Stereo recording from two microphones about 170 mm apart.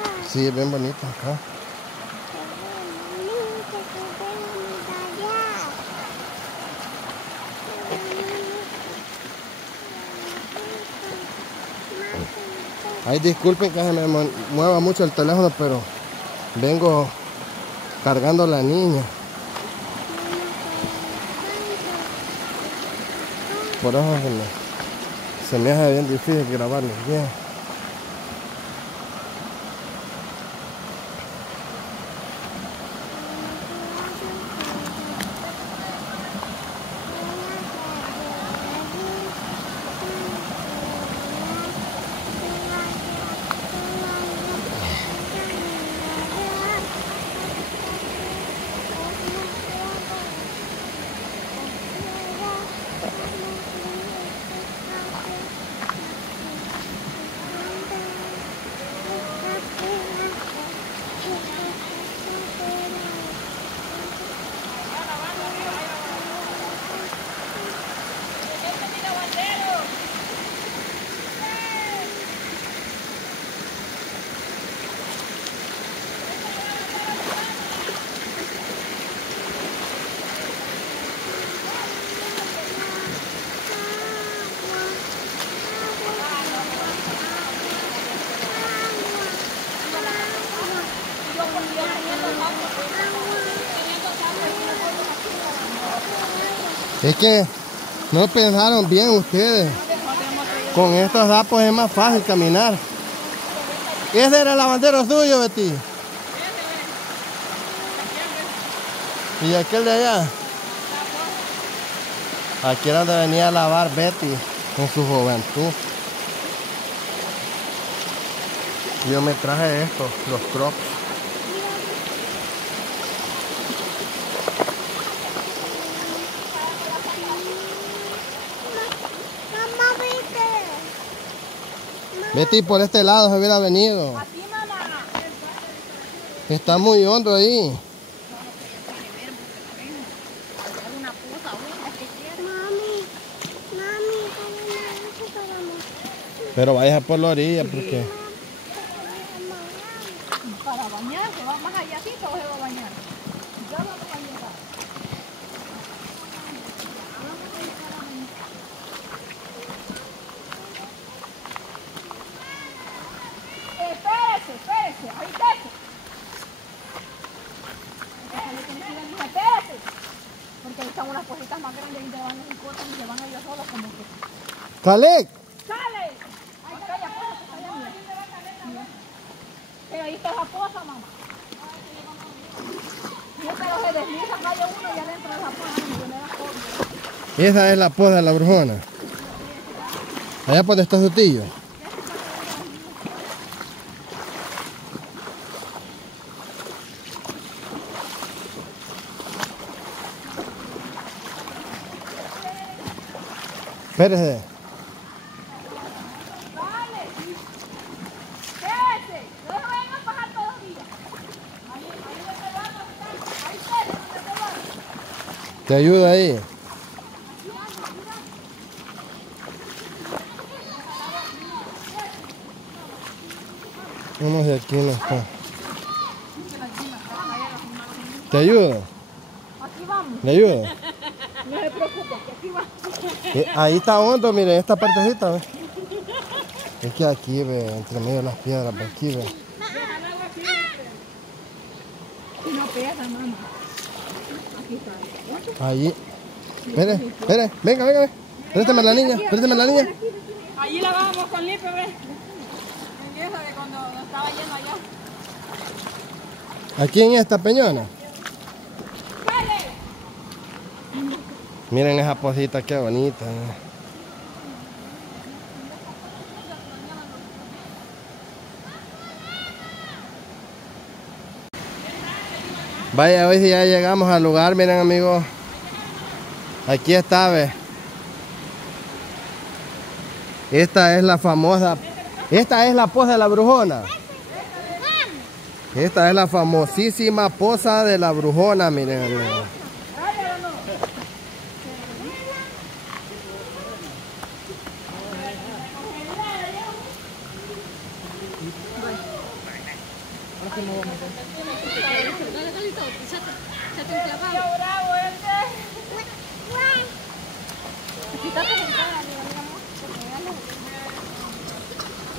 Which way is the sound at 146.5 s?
40° left (ahead or behind).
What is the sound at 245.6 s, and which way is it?
Speech, 30° right (ahead or behind).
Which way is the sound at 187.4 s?
50° right (ahead or behind).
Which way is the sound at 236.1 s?
30° right (ahead or behind).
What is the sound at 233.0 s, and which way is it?
Speech, 45° right (ahead or behind).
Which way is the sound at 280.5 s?
5° right (ahead or behind).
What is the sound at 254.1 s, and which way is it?
Speech, 20° right (ahead or behind).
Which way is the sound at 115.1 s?
20° left (ahead or behind).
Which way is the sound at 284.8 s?
35° left (ahead or behind).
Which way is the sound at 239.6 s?
90° right.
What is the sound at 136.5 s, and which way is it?
Speech, 35° left (ahead or behind).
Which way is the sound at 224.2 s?
40° right (ahead or behind).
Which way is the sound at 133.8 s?
35° left (ahead or behind).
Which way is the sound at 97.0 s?
25° left (ahead or behind).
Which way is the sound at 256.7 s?
30° right (ahead or behind).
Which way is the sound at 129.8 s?
60° left (ahead or behind).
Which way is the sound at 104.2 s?
10° left (ahead or behind).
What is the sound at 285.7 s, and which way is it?
Speech, 15° right (ahead or behind).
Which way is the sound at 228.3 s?
40° right (ahead or behind).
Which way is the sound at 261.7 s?
5° right (ahead or behind).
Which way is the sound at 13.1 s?
35° left (ahead or behind).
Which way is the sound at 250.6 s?
50° right (ahead or behind).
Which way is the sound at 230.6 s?
25° right (ahead or behind).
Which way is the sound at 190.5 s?
35° right (ahead or behind).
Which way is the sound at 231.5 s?
45° right (ahead or behind).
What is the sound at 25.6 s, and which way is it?
Speech, 15° left (ahead or behind).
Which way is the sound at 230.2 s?
40° right (ahead or behind).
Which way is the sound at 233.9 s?
15° right (ahead or behind).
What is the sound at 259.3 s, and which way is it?
Horse, 5° right (ahead or behind).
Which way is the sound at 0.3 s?
25° left (ahead or behind).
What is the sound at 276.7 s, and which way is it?
Speech, centre (ahead or behind).